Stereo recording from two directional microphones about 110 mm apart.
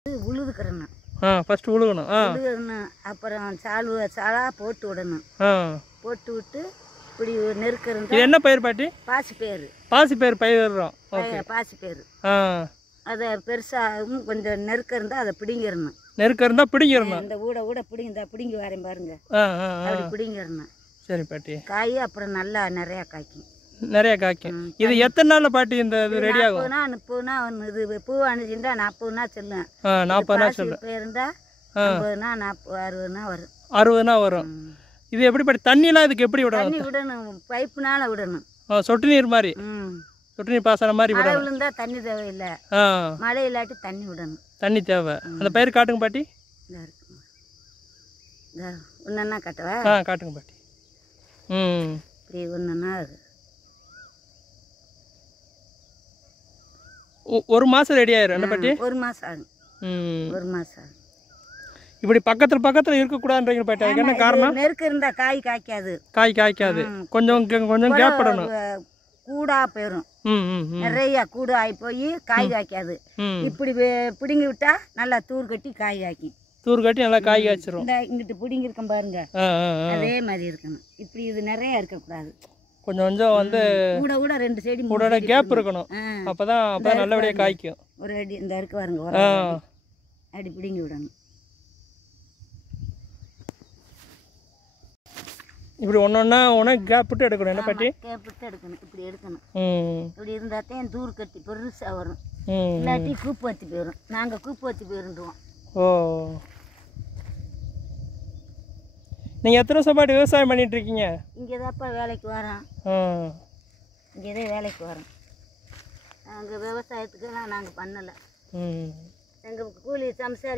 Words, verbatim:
உழுதுக்கிறணும். ஆ first உழுகணும். ஆ உழுகணும். அப்புறம் சாலு சாலா போட்டு விடணும். ஆ போட்டு விட்டு இப்படி நெருக்கணும். இது என்ன பயிர் பாட்டி? பாசி பயிர். பாசி பயிர் பயிரிடுறோம். ஓகே பாசி பயிர். ஆ அதை பெருசாகவும் கொஞ்சம் நெருக்க இருந்தால் அதை பிடிங்கிடணும். நெருக்க இருந்தால் பிடிங்கிடணும். இந்த ஊட ஊட பிடிங்க பிடிங்கி வரேன் பாருங்க. ஆ ஆ அப்படி பிடிங்கிடணும். சரி பாட்டி. காய் அப்புறம் நல்லா நிறையா காய்க்கும். நிறைய காய்க்கும். இது எத்தனை நாள்ல பாட்டி இந்த இது ரெடி ஆகும்? முப்பது நாள் இது பூ அணிஞ்சுட்டா நாற்பது நாள் சொல்லுவேன். நாற்பது நாள் சொல்லுவேன். இருந்தா ஐம்பது நாள் நாற்பது அறுபது நாள் வரும். அறுபது நாள் வரும். இது எப்படி பாட்டி தண்ணிலாம் இதுக்கு எப்படி விடணும்? தண்ணி விடணும், பைப்புனால விடணும். சொட்டு நீர் மாதிரி, சொட்டு நீர் பாசன மாதிரி விடணும். மழை விழுந்தா தண்ணி தேவையில்லை, மழை இல்லாட்டி தண்ணி விடணும். தண்ணி தேவை. அந்த பயிர் காட்டுங்க பாட்டி. ஒன்னா காட்டுவா? ஆ காட்டுங்க பாட்டி. ம் இப்படி ஒன்னா ஒரு மாசம் ரெடி ஆயிரும். என்ன பாட்டி? ஒரு மாசம் ஆகும். ம் ஒரு மாசம் ஆகும். இப்படி பக்கத்துல பக்கத்துல இருக்க கூடாதுன்றீங்க பாட்டி. அதுக்கு என்ன காரணம்? நெருக்க இருந்தா காய் காய்க்காது. காய் காய்க்காது. கொஞ்சம் கொஞ்சம் கேப் படணும். கூடா போயிடும். நிறைய கூடு ஆகி போய் காய் காய்க்காது. இப்படி பிடுங்கி விட்டா நல்லா தூர் கட்டி காய் காய்க்கும். தூர் கட்டி நல்லா காய் காய்ச்சிரும். இந்த இங்கிட்டு பிடிங்கி இருக்கேன் பாருங்க, அதே மாதிரி இருக்கணும். இப்படி இது நிறைய இருக்கக்கூடாது. கொஞ்சம் கொஞ்சம் வந்து கூட கூட ரெண்டு செடி கூட கேப் இருக்கணும். அப்பதான் அப்பதான் நல்லபடியா காய்க்கும். ஒரு அடி இந்த இருக்கு பாருங்க, அடி பிடிங்கி விடணும். இப்படி ஒன்னொன்னா ஒன்னா கேப் விட்டு எடுக்கணும். என்ன பாட்டி? கேப் விட்டு எடுக்கணும். இப்படி எடுக்கணும். இப்படி இருந்தாத்தான் தூர் கட்டி பெருசா வரும். இல்லாட்டி கூப்பு வத்தி போயிடும். நாங்க கூப்பு வத்தி போயிருந்துவோம். ஓ, நீங்க எத்தனை வருஷம் பாட்டி விவசாயம் பண்ணிட்டு இருக்கீங்க? இங்கேதான்ப்பா வேலைக்கு வரோம். இங்கேதான் வேலைக்கு வரோம். நாங்கள் விவசாயத்துக்கெல்லாம் நாங்கள் பண்ணலை. எங்கள் கூலி சம்சாரி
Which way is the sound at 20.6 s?
Centre (ahead or behind).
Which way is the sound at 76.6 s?
Centre (ahead or behind).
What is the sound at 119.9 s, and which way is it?
Speech, 25° left (ahead or behind).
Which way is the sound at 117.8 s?
20° left (ahead or behind).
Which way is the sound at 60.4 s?
20° left (ahead or behind).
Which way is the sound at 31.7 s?
Centre (ahead or behind).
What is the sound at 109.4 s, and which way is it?
Speech, 20° left (ahead or behind).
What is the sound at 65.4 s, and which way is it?
Speech, 5° left (ahead or behind).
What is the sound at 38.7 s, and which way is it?
Speech, centre (ahead or behind).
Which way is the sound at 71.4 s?
30° left (ahead or behind).